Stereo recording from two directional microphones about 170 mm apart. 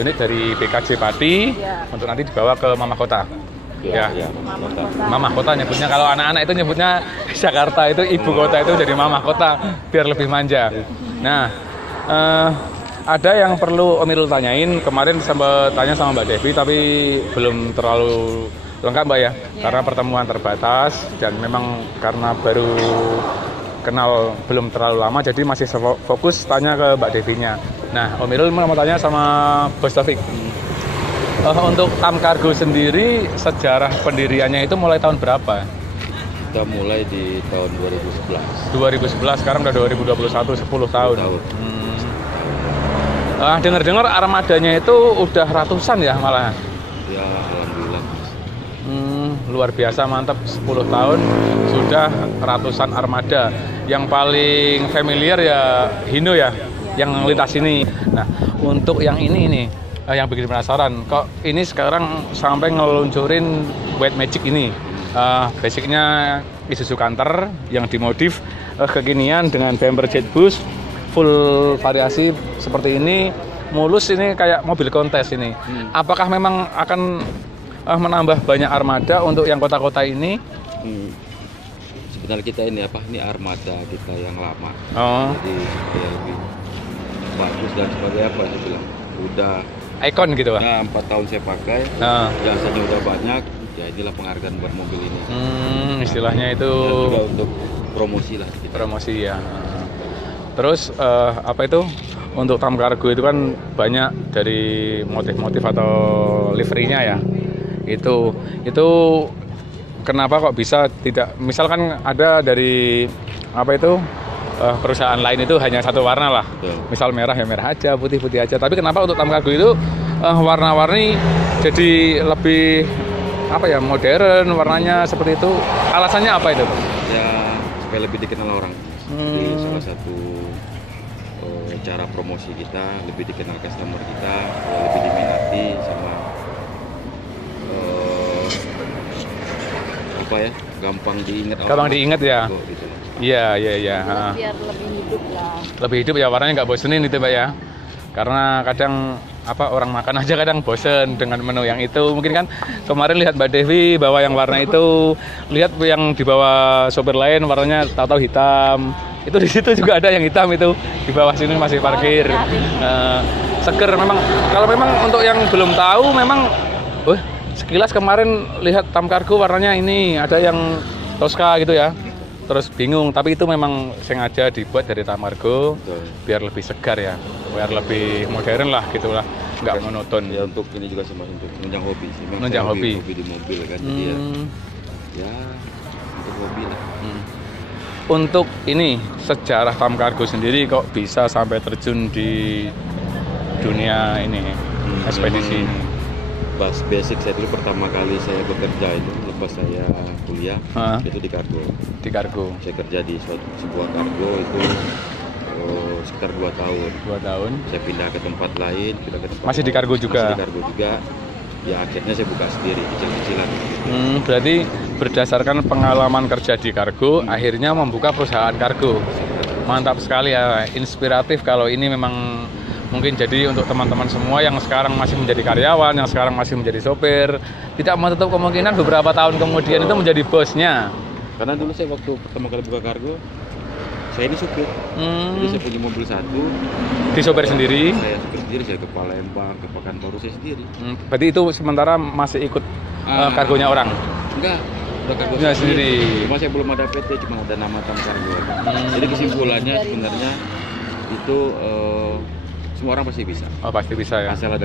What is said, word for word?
Ini dari B K J Pati ya. Untuk nanti dibawa ke Mama Kota. Ya, ya. Mama Kota. Mama Kota nyebutnya, kalau anak-anak itu nyebutnya Jakarta itu ibu kota itu jadi Mama Kota biar lebih manja. Nah, eh, ada yang perlu Om Irul tanyain, kemarin sempat tanya sama Mbak Devi tapi belum terlalu lengkap Mbak ya, ya. Karena pertemuan terbatas dan memang karena baru kenal belum terlalu lama jadi masih fokus tanya ke Mbak Devinya. Nah, Om Irul mau tanya sama Bos Taufik. Uh, untuk Amkargo sendiri, sejarah pendiriannya itu mulai tahun berapa? Kita mulai di tahun dua ribu sebelas. dua ribu sebelas, sekarang udah dua ribu dua puluh satu, sepuluh tahun. tahun. Hmm. Uh, dengar-dengar armadanya itu udah ratusan ya malah? Ya, alhamdulillah. Hmm, luar biasa, mantap. sepuluh tahun sudah ratusan armada. Yang paling familiar ya Hino ya, ya. yang lintas ini. Nah, untuk yang ini nih, yang bikin penasaran, kok ini sekarang sampai ngeluncurin White Magic ini. Uh, basicnya Isuzu Canter yang dimodif uh, kekinian dengan bumper jet boost, full variasi seperti ini, mulus, ini kayak mobil kontes ini. Hmm. Apakah memang akan uh, menambah banyak armada untuk yang kota-kota ini? Hmm. Sebenarnya kita ini apa? Ini armada kita yang lama. Oh. Jadi ya, lebih bagus dan sebagai apa saya bilang, udah ikon gitu Pak? Nah, empat tahun saya pakai, nah. jasanya udah banyak, ya inilah penghargaan buat mobil ini. Hmm, istilahnya itu dan juga untuk promosi lah. Gitu. Promosi ya. Terus uh, apa itu? Untuk Amkargo itu kan banyak dari motif-motif atau liverynya ya. Itu itu kenapa kok bisa tidak? Misalkan ada dari apa itu? Uh, perusahaan lain itu hanya satu warna lah, betul. Misal merah ya merah aja, putih-putih aja. Tapi kenapa untuk Amkargo itu uh, warna-warni jadi lebih apa ya, modern warnanya seperti itu? Alasannya apa itu? Ya supaya lebih dikenal orang. Hmm. Jadi salah satu uh, cara promosi kita, lebih dikenal customer kita, lebih diminati sama uh, apa ya, gampang diingat. Gampang orang. diingat ya. Gitu. Iya, iya, iya. Biar lebih hidup lah. Lebih hidup ya, warnanya nggak bosenin itu Pak ya. Karena kadang apa orang makan aja kadang bosen dengan menu yang itu. Mungkin kan kemarin lihat Mbak Devi bawa yang warna itu, lihat yang dibawa sopir lain warnanya tahu-tahu hitam. Itu di situ juga ada yang hitam itu. Di bawah sini masih parkir. Nah, seger memang. Kalau memang untuk yang belum tahu memang, uh, sekilas kemarin lihat Amkargo warnanya ini ada yang Tosca gitu ya. Terus bingung, tapi itu memang sengaja dibuat dari Amkargo biar lebih segar ya, biar lebih modern lah gitulah, nggak monoton. Ya untuk ini juga sama untuk menunjang hobi sih. Menunjang hobi. hobi di mobil kan, hmm. jadi ya, ya untuk hobi lah. Hmm. Untuk ini sejarah Amkargo sendiri kok bisa sampai terjun di dunia ini hmm, ekspedisi ini? Pas basic saya dulu pertama kali saya bekerja itu lepas saya kuliah ha? itu di kargo. Di kargo. Saya kerja di suatu, sebuah kargo itu oh, sekitar dua tahun. Dua tahun. Saya pindah ke tempat lain, pindah ke tempat Masih lain. di kargo juga. Masih di kargo juga. Ya akhirnya saya buka sendiri kecil-kecilan. Gitu. Hmm, berarti berdasarkan pengalaman kerja di kargo, hmm. akhirnya membuka perusahaan kargo. Mantap sekali ya, inspiratif kalau ini memang. Mungkin jadi untuk teman-teman semua yang sekarang masih menjadi karyawan, yang sekarang masih menjadi sopir, tidak menutup kemungkinan beberapa tahun kemudian itu menjadi bosnya. Karena dulu saya waktu pertama kali buka kargo, saya ini supir. Hmm. Jadi saya punya mobil satu. Di sopir sendiri? Saya supir sendiri, saya ke Palembang, ke Pekanbaru saya sendiri. Hmm. Berarti itu sementara masih ikut ah, uh, kargonya orang? Enggak. Kargonya sendiri. Cuma saya belum ada P T, cuma ada nama Amkargo. Hmm. Jadi kesimpulannya sebenarnya itu uh, semua orang pasti bisa. Oh, pasti bisa ya. Asal ada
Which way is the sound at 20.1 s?
15° left (ahead or behind).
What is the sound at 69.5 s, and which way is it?
Speech, 20° left (ahead or behind).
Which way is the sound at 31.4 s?
5° left (ahead or behind).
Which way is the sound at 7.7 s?
10° left (ahead or behind).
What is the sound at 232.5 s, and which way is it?
Speech, 45° left (ahead or behind).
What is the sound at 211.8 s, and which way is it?
Speech, 60° left (ahead or behind).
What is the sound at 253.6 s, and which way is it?
Speech, 5° right (ahead or behind).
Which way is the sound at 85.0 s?
Centre (ahead or behind).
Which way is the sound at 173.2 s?
15° right (ahead or behind).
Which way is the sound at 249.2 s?
55° left (ahead or behind).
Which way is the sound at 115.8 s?
5° right (ahead or behind).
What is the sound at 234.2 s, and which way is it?
Speech, 45° left (ahead or behind).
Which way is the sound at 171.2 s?
Centre (ahead or behind).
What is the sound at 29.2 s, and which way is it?
Speech, 5° left (ahead or behind).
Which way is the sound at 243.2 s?
5° left (ahead or behind).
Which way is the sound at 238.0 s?
65° left (ahead or behind).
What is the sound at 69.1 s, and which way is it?
Speech, 15° left (ahead or behind).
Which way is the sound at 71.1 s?
20° left (ahead or behind).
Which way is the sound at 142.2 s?
10° left (ahead or behind).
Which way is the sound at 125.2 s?
15° right (ahead or behind).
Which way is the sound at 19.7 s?
5° right (ahead or behind).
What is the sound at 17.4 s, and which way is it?
A man's voice, 5° left (ahead or behind).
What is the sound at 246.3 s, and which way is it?
Speech, 55° left (ahead or behind).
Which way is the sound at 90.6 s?
70° left (ahead or behind).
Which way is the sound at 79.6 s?
Centre (ahead or behind).